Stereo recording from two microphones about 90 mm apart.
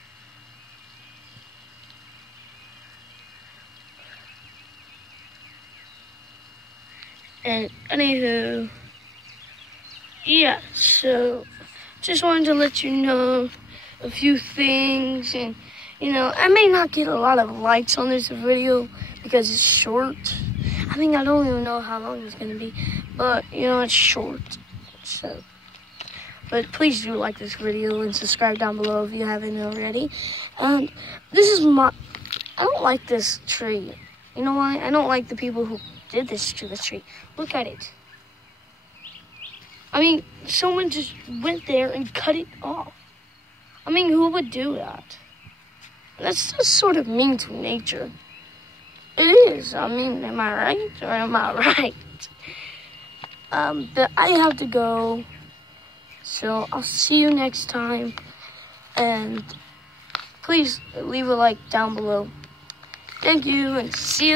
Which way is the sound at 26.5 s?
25° right (ahead or behind).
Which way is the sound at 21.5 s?
25° right (ahead or behind).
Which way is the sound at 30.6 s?
45° right (ahead or behind).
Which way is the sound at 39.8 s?
25° right (ahead or behind).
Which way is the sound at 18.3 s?
35° right (ahead or behind).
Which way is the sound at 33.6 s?
30° right (ahead or behind).